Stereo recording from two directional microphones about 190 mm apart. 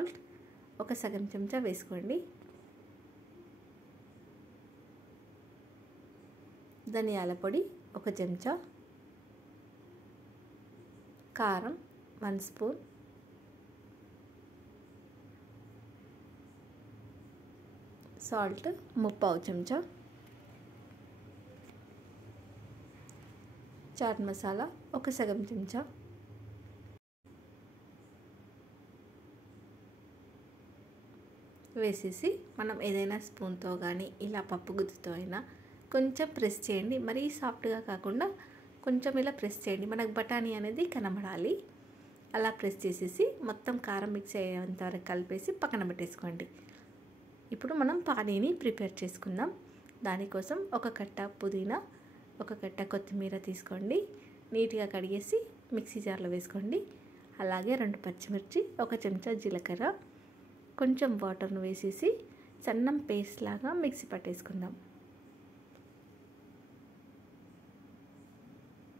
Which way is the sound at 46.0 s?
10° right (ahead or behind).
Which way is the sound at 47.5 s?
10° right (ahead or behind).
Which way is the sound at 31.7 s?
10° right (ahead or behind).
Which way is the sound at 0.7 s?
15° right (ahead or behind).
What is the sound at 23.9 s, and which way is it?
A woman's voice, 20° right (ahead or behind).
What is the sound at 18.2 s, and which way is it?
A woman's voice, 15° right (ahead or behind).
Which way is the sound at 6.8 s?
15° right (ahead or behind).